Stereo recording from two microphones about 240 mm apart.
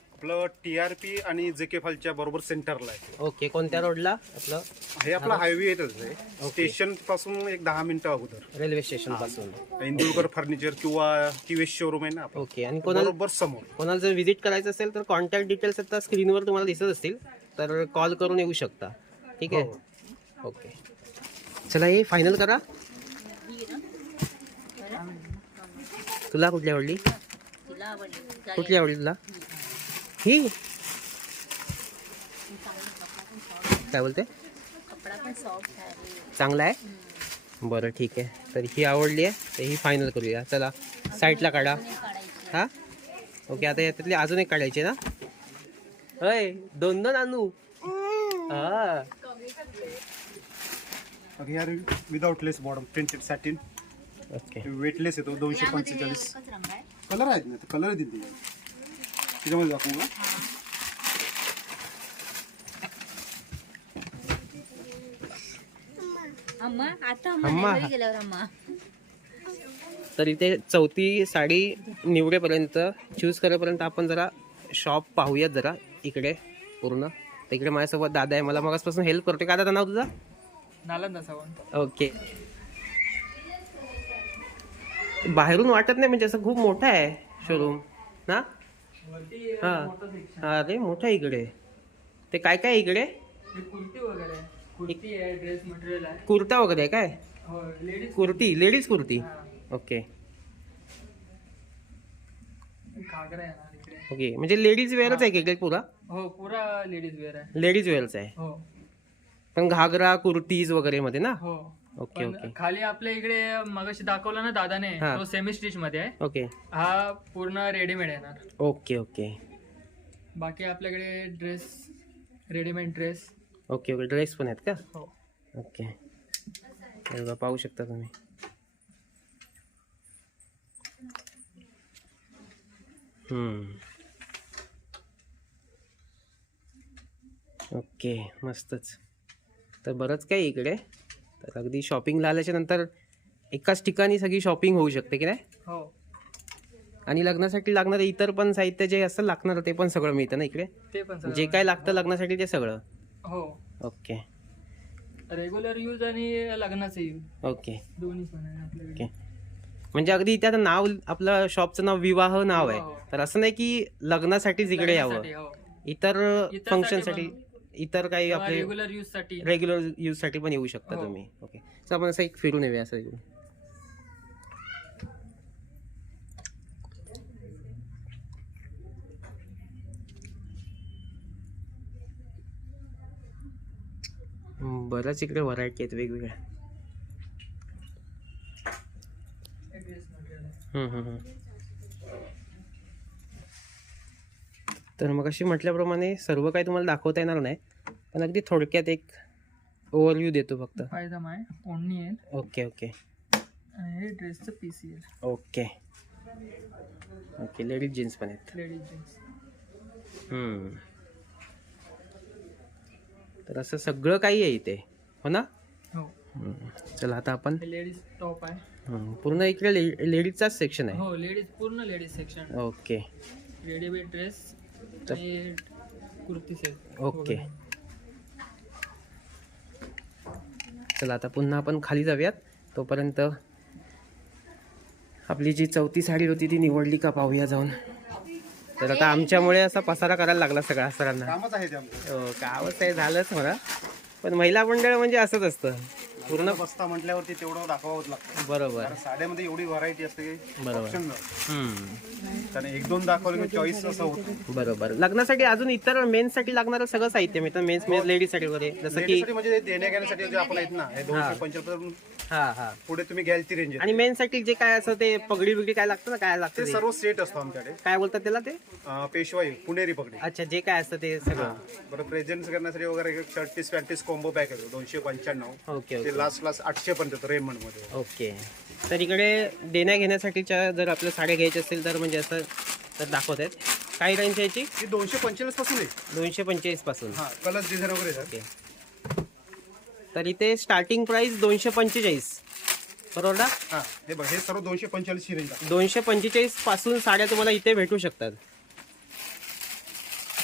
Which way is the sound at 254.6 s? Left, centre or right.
Centre.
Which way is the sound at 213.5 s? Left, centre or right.
Centre.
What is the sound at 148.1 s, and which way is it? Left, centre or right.
A man's voice, centre.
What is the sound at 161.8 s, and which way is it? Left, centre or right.
A man's voice, centre.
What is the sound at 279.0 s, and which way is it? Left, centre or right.
Speech, centre.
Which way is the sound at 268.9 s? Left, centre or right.
Centre.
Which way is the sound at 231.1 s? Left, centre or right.
Centre.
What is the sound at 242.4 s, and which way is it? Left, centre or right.
Speech, centre.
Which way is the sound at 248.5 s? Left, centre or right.
Centre.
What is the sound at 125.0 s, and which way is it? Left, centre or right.
Speech, centre.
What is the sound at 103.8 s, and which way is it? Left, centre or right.
Speech, centre.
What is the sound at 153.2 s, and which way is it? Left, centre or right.
Speech, centre.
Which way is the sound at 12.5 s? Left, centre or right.
Centre.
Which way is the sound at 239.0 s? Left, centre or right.
Centre.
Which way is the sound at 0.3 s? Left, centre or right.
Centre.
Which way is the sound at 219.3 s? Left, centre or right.
Centre.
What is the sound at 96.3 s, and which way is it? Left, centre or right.
Speech, centre.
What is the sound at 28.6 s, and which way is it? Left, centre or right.
Speech, centre.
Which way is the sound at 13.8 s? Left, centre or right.
Centre.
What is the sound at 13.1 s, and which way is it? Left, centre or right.
Speech, centre.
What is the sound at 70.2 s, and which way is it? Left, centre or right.
Speech, centre.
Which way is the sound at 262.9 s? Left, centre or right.
Centre.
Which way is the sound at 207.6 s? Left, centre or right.
Centre.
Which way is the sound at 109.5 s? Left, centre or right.
Centre.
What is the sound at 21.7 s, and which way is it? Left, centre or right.
Speech, centre.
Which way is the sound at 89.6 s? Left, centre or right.
Centre.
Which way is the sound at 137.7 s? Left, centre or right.
Centre.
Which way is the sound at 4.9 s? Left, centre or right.
Centre.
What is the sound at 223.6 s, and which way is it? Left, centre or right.
A man's voice, centre.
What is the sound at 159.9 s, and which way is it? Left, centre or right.
A man's voice, centre.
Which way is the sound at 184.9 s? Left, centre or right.
Centre.